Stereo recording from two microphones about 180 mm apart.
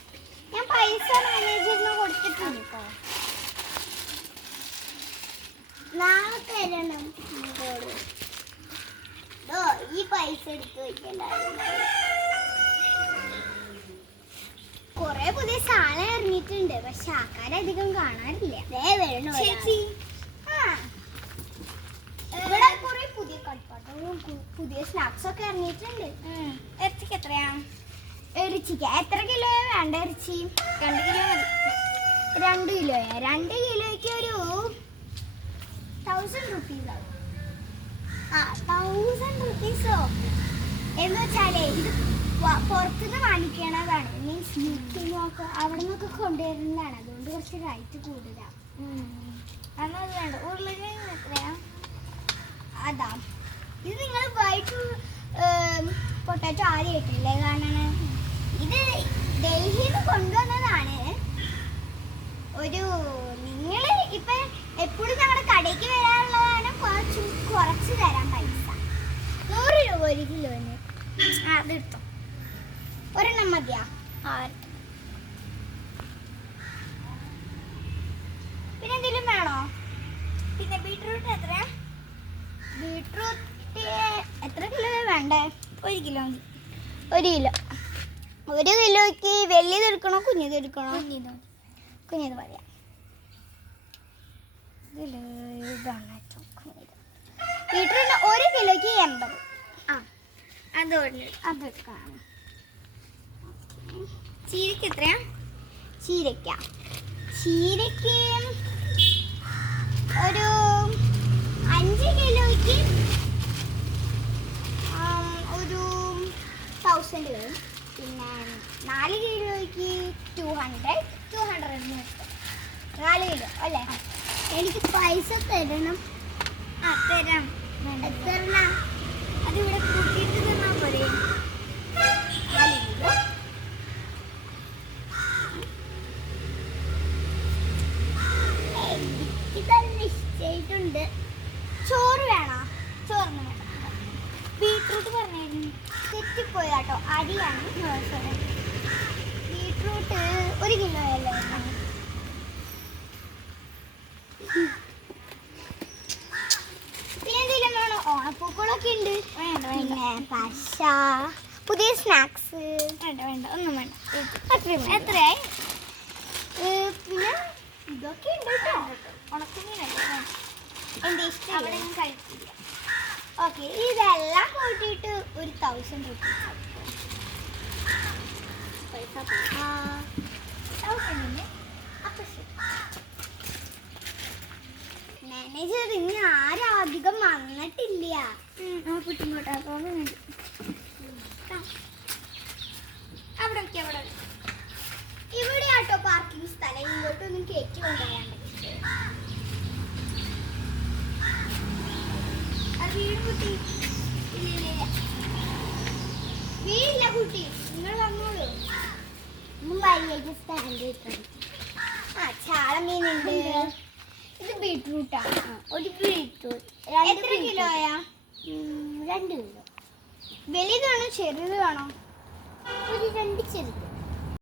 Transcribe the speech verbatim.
ഞാൻ പൈസ മാനേജറിന് കൊടുത്തിട്ടുണ്ട് കേട്ടോ. നാളെ തരണം. ഈ പൈസ എടുത്ത് വയ്ക്കണ്ടായിരുന്നു. കൊറേ പുതിയ സാധനം ഇറങ്ങിയിട്ടുണ്ട്, പക്ഷെ ആൾക്കാരധികം കാണാറില്ല. ചേച്ചി ഇവിടെ കുറെ പുതിയ കളിപ്പാട്ടവും പുതിയ സ്നാക്സ് ഒക്കെ ഇറങ്ങിയിട്ടുണ്ട്. ഇറച്ചിക്ക് എത്രയാ? ഇറച്ചിക്ക് എത്ര കിലോയാ വേണ്ട? ഇറച്ചി രണ്ട് കിലോ മതി. രണ്ട് കിലോയാ? രണ്ട് കിലോയ്ക്ക് ഒരു തൗസൻഡ് റുപ്പീസ് ആവും. ആ തൗസൻഡ് റുപ്പീസോ എന്ന് വെച്ചാലേ ഇത് പുറത്തുനിന്ന് വാങ്ങിക്കണതാണ്. മീൻസ് യൂട്യൂബൊക്കെ അവിടെ നിന്നൊക്കെ കൊണ്ടുവരുന്നതാണ്. അതുകൊണ്ട് കുറച്ച് റേറ്റ് കൂടുതലാണ്. എന്നാൽ വേണ്ട. ഉരുളക്കിഴങ്ങ് എത്രയാ? അതാ ഇത് നിങ്ങൾ വൈറ്റ് പൊട്ടാറ്റോ ആദ്യമായിട്ടില്ലേ കാണാണ്? ഇത് ഡൽഹിയിൽ നിന്ന് കൊണ്ടുവന്നതാണ്. ഒരു നിങ്ങൾ ഇപ്പം എപ്പോഴും ഞങ്ങളുടെ കടയ്ക്ക് വരാനുള്ളതാണ്. കുറച്ച് കുറച്ച് തരാം പൈസ. നൂറ് രൂപ ഒരു കിലോന്. ആ അതെടുത്തോ. ഒരെണ്ണം മതിയാ? പിന്നെ എന്തെങ്കിലും വേണോ? പിന്നെ ബീട്രൂട്ട് എത്രയാ? ബീട്രൂട്ട് എത്ര കിലോ വേണ്ടേ? ഒരു കിലോ മതി. ഒരു കിലോ. ഒരു കിലോയ്ക്ക് വലിയത് എടുക്കണോ കുഞ്ഞത് എടുക്കണോ? കുഞ്ഞത് കുഞ്ഞത് പറയാം. ഇതാണ് ബീട്രൂട്ട്. ഒരു കിലോയ്ക്ക് എൺപത്. ആ അത് അതെടുക്കണം. ചീരയ്ക്ക് എത്രയാ? ചീരയ്ക്ക ചീരയ്ക്ക് ഒരു അഞ്ച് കിലോയ്ക്ക് ഒരു തൗസൻഡ് വരും. പിന്നെ നാല് കിലോയ്ക്ക് ടു ഹൺഡ്രഡ് ടു ഹൺഡ്രഡ് നാല് കിലോ അല്ലേ? എനിക്ക് പൈസ തരണം. ആ തരാം. എത്ര? അതിവിടെ കൂട്ടിയിട്ട് തന്നാൽ പോലെ. നാല് കിലോ നിശ്ചയിട്ടുണ്ട്. ചോറ് വേണോ? ചോറൊന്നും വേണ്ട. ബീട്രൂട്ട് പറഞ്ഞായിരുന്നു. തെറ്റിപ്പോയി കേട്ടോ. അരിയാണ്. ബീട്രൂട്ട് ഒരു കിലോ അല്ലേ? പിന്നെ എന്തെങ്കിലും വേണോ? ഓണപ്പൂക്കളൊക്കെ ഉണ്ട്. പിന്നെ പശ, പുതിയ സ്നാക്സ്. വേണ്ട വേണ്ട ഒന്നും വേണ്ട. എത്രയായി? പിന്നെ ഇതൊക്കെ ഉണ്ട് കേട്ടോ. ഉണക്കുന്നതിനല്ലേ എൻ്റെ ഇഷ്ടം. അവിടെ ഞാൻ കഴിക്കില്ല. ഓക്കെ ഇതെല്ലാം കൂട്ടിയിട്ട് ഒരു തൗസൻഡ് റുപ്പീസ് പൈസ. തൗസൻഡിന് അപ്പം ശരി. മാനേജർ ഇനി ആരും അധികം വന്നിട്ടില്ല. കുട്ടിങ്ങോട്ടാ പോകുന്നുണ്ട്. അവിടെ ഒക്കെ അവിടെ ഇവിടെ ആട്ടോ പാർക്കിംഗ് സ്ഥലം. ഇങ്ങോട്ടൊന്നും കയറ്റി കൊണ്ടുപോയാൽ വീട് കുട്ടി. വീടില്ല കുട്ടി. നിങ്ങൾ വന്നോളൂ. വൈകിട്ട് സ്റ്റാൻഡ് ആ ചാള മീനുണ്ട്. ഇത് ബീട്രൂട്ടാണ്. ഒരു ബീട്രൂട്ട് എത്ര കിലോയാ? രണ്ട് കിലോ. വലുതാണോ ചെറുത് വേണോ? ഒരു രണ്ട് ചെറുത്.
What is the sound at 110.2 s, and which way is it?
Speech, 10° right (ahead or behind).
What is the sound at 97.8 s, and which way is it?
A child's voice, 15° right (ahead or behind).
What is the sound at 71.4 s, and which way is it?
A woman's voice, 70° left (ahead or behind).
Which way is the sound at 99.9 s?
90° left.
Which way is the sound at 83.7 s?
10° right (ahead or behind).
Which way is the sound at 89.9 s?
25° right (ahead or behind).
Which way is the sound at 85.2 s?
30° right (ahead or behind).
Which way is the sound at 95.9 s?
10° right (ahead or behind).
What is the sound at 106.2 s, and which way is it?
A child's voice, 5° right (ahead or behind).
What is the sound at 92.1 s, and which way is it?
A child's voice, centre (ahead or behind).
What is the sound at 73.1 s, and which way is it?
A woman's voice, 60° right (ahead or behind).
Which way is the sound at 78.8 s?
Centre (ahead or behind).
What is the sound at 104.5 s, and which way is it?
Speech, 35° left (ahead or behind).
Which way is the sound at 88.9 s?
15° left (ahead or behind).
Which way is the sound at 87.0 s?
5° left (ahead or behind).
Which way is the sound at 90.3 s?
40° right (ahead or behind).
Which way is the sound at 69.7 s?
10° left (ahead or behind).